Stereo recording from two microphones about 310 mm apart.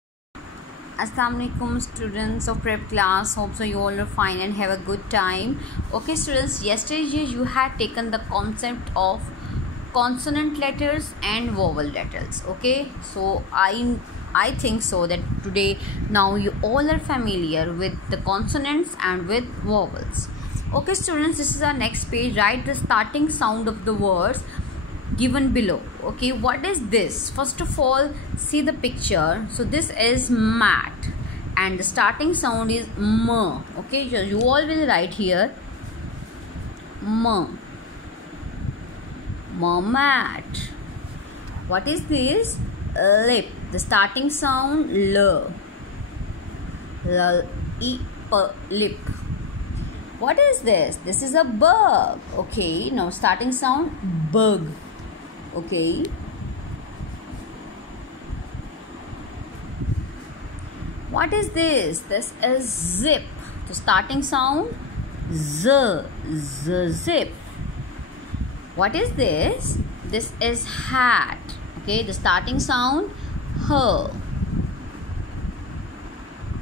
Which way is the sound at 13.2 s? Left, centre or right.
Left.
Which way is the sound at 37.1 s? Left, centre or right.
Left.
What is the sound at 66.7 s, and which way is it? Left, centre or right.
Speech, left.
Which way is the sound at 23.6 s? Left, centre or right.
Left.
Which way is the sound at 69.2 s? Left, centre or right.
Centre.